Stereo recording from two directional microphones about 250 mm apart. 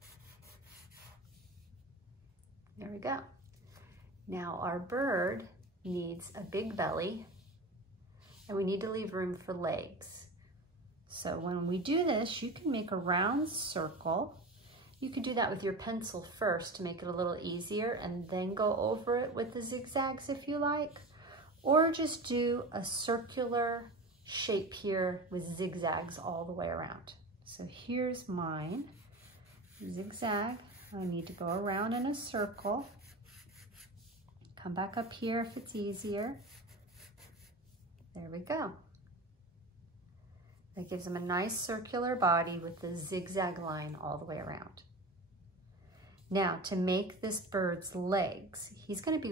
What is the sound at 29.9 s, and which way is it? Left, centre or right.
A woman's voice, centre.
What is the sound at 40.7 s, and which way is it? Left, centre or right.
A woman's voice, centre.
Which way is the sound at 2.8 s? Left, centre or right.
Centre.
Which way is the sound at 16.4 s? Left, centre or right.
Centre.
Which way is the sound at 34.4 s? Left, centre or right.
Centre.